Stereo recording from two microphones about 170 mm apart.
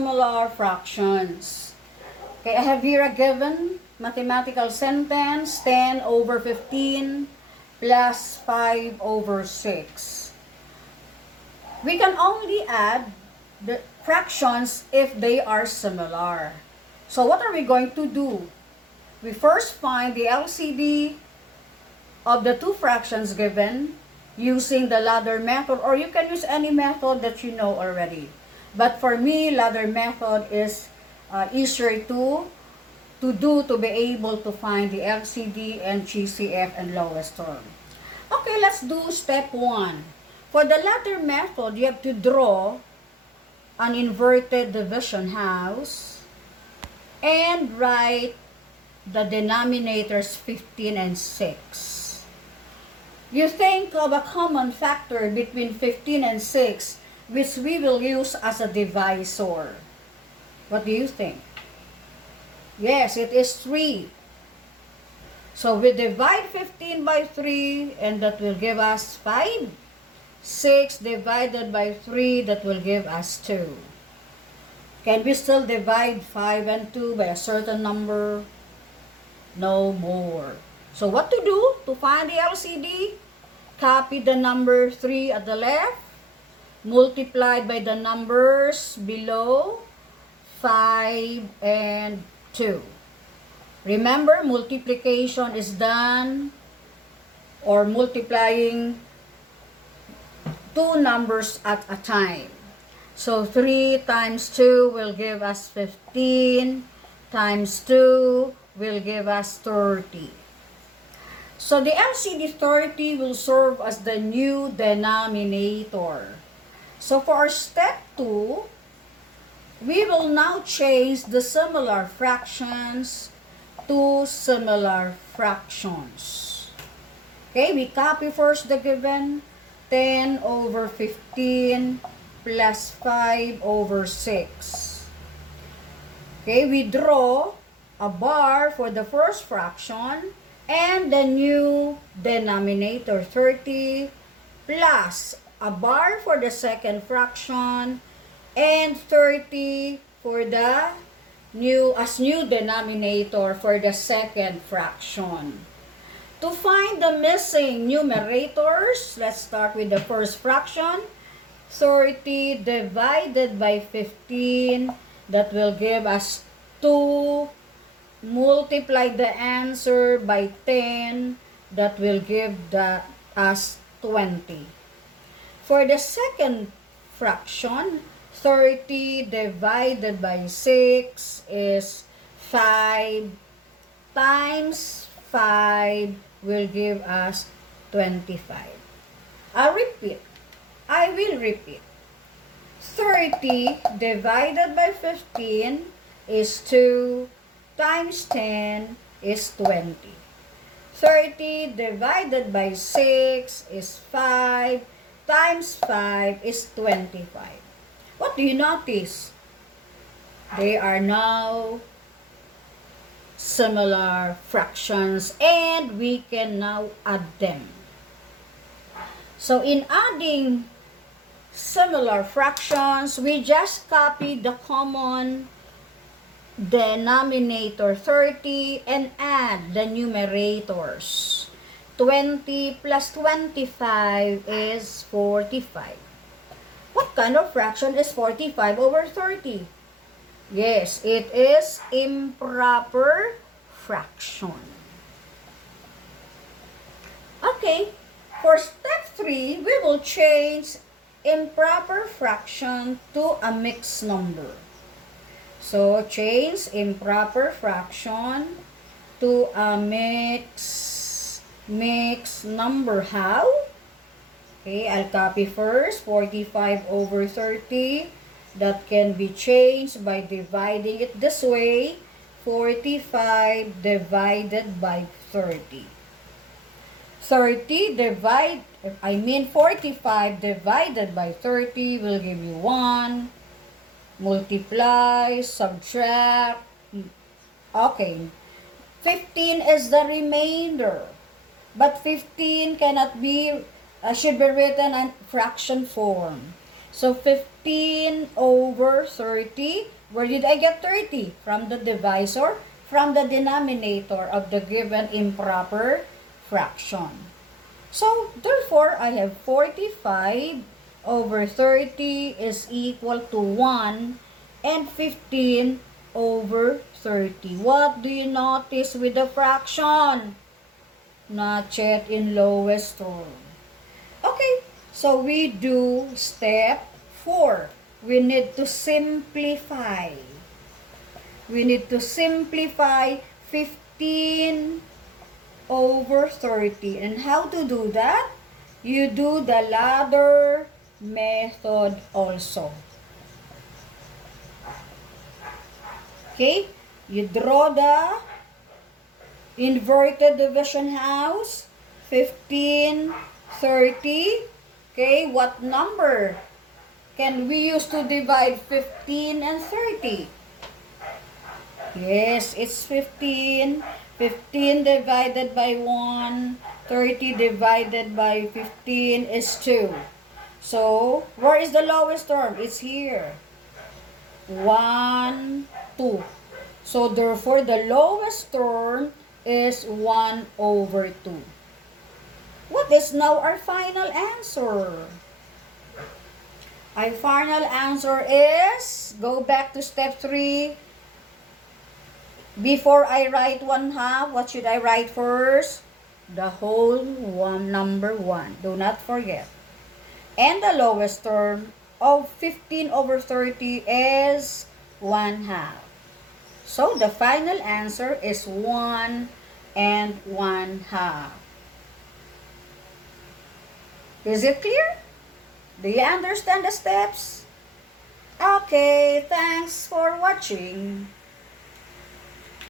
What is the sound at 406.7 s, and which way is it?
A woman's voice, 20° right (ahead or behind).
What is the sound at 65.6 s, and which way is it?
Speech, 50° right (ahead or behind).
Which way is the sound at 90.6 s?
25° right (ahead or behind).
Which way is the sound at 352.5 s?
40° right (ahead or behind).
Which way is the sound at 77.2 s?
30° right (ahead or behind).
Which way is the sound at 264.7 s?
40° right (ahead or behind).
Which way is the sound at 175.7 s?
40° right (ahead or behind).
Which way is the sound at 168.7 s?
45° right (ahead or behind).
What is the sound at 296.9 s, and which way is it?
Female singing, 30° right (ahead or behind).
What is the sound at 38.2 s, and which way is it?
A woman's voice, 20° right (ahead or behind).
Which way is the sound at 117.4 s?
50° right (ahead or behind).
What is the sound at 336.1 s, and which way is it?
A woman's voice, 45° right (ahead or behind).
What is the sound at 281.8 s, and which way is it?
Female singing, 30° right (ahead or behind).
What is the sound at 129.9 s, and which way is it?
Speech, 50° right (ahead or behind).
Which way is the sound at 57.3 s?
50° right (ahead or behind).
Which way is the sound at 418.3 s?
15° right (ahead or behind).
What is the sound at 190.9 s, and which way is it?
A woman's voice, 50° right (ahead or behind).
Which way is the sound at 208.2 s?
40° right (ahead or behind).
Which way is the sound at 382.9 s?
30° right (ahead or behind).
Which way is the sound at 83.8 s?
35° right (ahead or behind).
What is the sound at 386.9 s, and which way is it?
A woman's voice, 45° right (ahead or behind).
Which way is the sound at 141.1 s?
50° right (ahead or behind).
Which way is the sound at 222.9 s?
20° right (ahead or behind).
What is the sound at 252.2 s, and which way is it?
A woman's voice, 50° right (ahead or behind).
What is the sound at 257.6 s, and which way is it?
A woman's voice, 45° right (ahead or behind).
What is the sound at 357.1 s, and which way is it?
A woman's voice, 35° right (ahead or behind).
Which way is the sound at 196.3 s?
45° right (ahead or behind).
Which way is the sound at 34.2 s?
15° right (ahead or behind).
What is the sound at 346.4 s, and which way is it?
A woman's voice, 35° right (ahead or behind).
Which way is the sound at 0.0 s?
35° right (ahead or behind).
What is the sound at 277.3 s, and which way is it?
A woman's voice, 30° right (ahead or behind).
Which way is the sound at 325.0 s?
45° right (ahead or behind).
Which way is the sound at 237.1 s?
25° right (ahead or behind).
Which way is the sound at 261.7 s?
45° right (ahead or behind).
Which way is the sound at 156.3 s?
35° right (ahead or behind).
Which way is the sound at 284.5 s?
30° right (ahead or behind).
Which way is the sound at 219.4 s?
30° right (ahead or behind).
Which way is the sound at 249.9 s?
40° right (ahead or behind).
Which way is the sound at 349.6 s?
40° right (ahead or behind).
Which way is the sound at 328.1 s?
50° right (ahead or behind).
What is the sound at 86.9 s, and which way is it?
A woman's voice, 30° right (ahead or behind).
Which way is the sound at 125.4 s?
50° right (ahead or behind).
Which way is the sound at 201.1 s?
45° right (ahead or behind).